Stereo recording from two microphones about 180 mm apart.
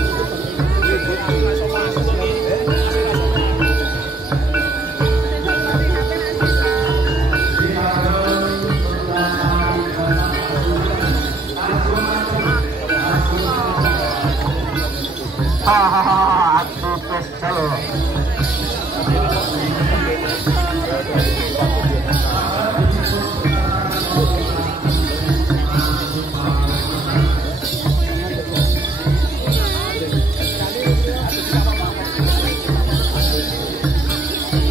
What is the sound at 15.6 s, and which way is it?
Music, 15° right (ahead or behind).